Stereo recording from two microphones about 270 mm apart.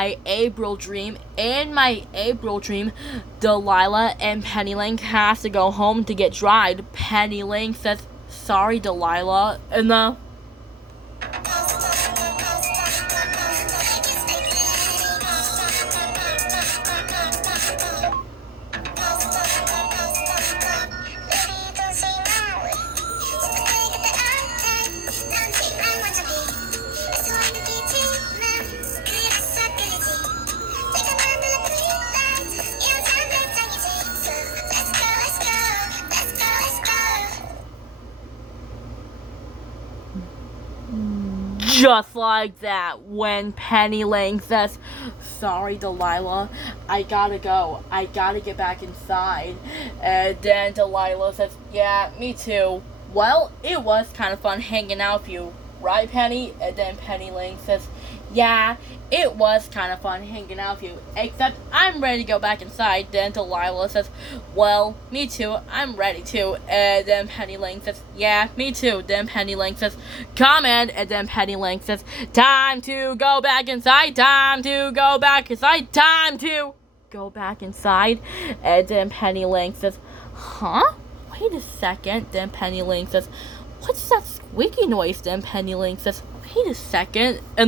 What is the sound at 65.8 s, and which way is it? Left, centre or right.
A woman's voice, centre.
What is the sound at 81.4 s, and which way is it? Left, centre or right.
A woman's voice, centre.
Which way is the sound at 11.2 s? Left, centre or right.
Right.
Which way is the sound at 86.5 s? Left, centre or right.
Centre.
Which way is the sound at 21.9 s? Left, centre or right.
Right.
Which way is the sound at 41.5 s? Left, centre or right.
Centre.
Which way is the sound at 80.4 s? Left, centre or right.
Centre.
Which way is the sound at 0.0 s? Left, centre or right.
Centre.